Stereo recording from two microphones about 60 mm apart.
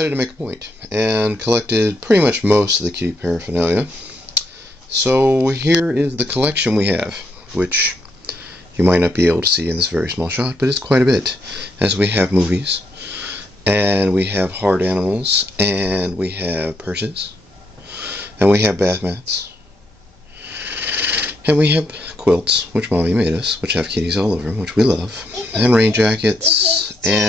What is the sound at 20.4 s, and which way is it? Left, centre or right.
Speech, right.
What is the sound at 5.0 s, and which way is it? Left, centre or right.
Speech, right.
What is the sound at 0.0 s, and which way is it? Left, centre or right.
Speech, right.